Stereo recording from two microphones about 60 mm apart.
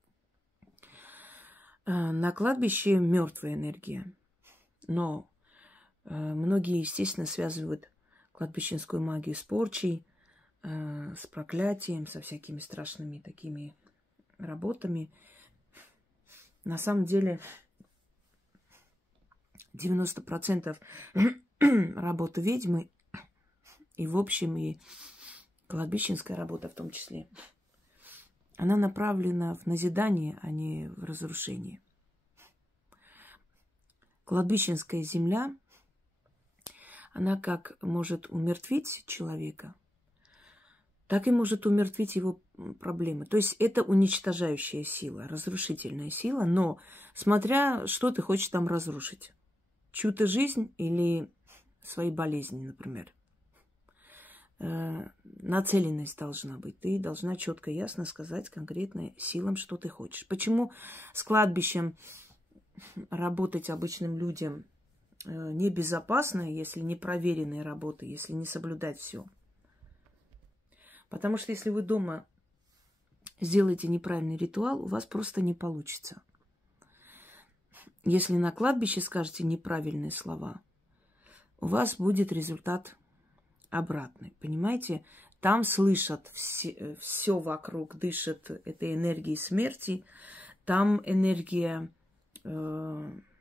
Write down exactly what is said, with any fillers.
На кладбище мертвая энергия. Но многие, естественно, связывают кладбищенскую магию с порчей, с проклятием, со всякими страшными такими работами. На самом деле девяносто процентов работы ведьмы и в общем, и кладбищенская работа в том числе, она направлена в назидание, а не в разрушение. Кладбищенская земля, она как может умертвить человека, так и может умертвить его проблемы. То есть это уничтожающая сила, разрушительная сила, но смотря, что ты хочешь там разрушить. Чью-то жизнь или свои болезни, например. Нацеленность должна быть. Ты должна четко и ясно сказать конкретно силам, что ты хочешь. Почему с кладбищем работать обычным людям небезопасно, если не проверенная работа, если не соблюдать все? Потому что если вы дома сделаете неправильный ритуал, у вас просто не получится. Если на кладбище скажете неправильные слова, у вас будет результат обратный. Понимаете? Там слышат все, все вокруг, дышат этой энергией смерти. Там энергия э,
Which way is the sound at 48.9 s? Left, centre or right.
Right.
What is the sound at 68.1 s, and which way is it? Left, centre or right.
Speech, right.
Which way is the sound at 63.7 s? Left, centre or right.
Right.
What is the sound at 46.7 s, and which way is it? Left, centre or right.
Speech, right.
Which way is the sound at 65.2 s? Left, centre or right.
Right.